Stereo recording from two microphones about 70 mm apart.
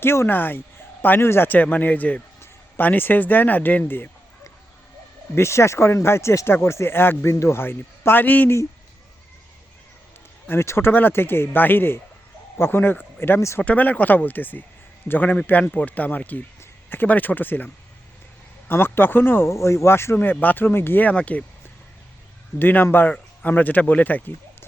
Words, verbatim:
কেউ নাই, পানিও যাচ্ছে, মানে ওই যে পানি সেচ দেয় না ড্রেন দিয়ে। বিশ্বাস করেন ভাই, চেষ্টা করছি, এক বিন্দু হয়নি, পারিনি। আমি ছোটোবেলা থেকেই বাহিরে কখনো, এটা আমি ছোটোবেলার কথা বলতেছি, যখন আমি প্যান্ট পরতাম আর কি, একেবারে ছোট ছিলাম, আমাকে তখনও ওই ওয়াশরুমে বাথরুমে গিয়ে আমাকে দুই নাম্বার আমরা যেটা বলে থাকি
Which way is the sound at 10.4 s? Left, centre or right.
Left.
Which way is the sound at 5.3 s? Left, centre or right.
Left.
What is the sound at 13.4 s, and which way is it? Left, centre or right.
Speech, left.